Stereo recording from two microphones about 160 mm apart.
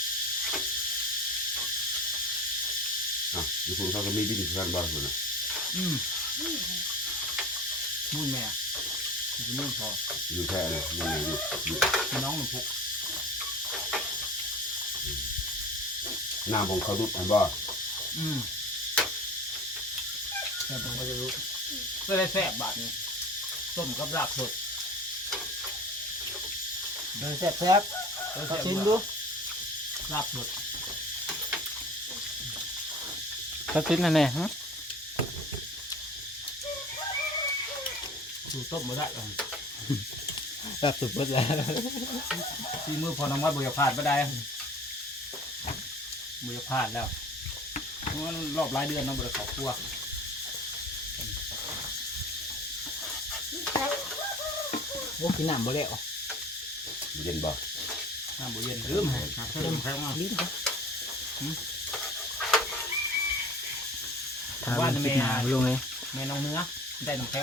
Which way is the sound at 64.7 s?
15° left (ahead or behind).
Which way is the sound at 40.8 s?
35° left (ahead or behind).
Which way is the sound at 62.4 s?
Centre (ahead or behind).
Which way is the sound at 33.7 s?
Centre (ahead or behind).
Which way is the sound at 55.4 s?
35° left (ahead or behind).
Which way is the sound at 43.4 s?
15° left (ahead or behind).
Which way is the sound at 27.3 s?
25° right (ahead or behind).